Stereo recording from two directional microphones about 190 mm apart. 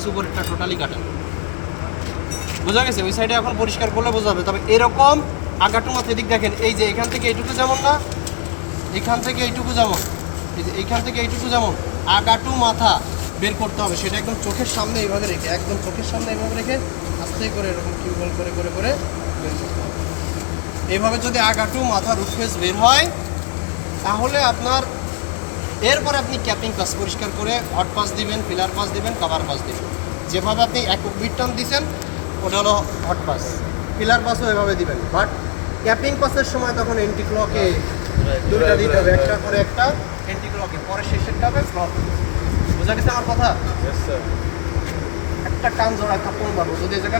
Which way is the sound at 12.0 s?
15° right (ahead or behind).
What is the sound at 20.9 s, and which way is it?
Speech, 15° right (ahead or behind).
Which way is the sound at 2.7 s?
20° right (ahead or behind).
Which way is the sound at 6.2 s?
10° right (ahead or behind).